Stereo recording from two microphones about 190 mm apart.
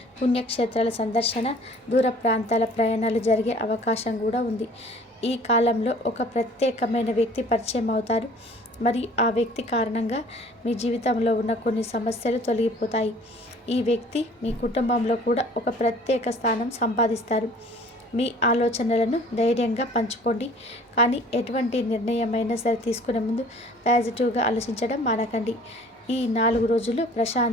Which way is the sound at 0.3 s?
30° left (ahead or behind).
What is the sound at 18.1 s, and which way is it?
A woman's voice, 35° left (ahead or behind).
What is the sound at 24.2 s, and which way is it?
A woman's voice, 35° left (ahead or behind).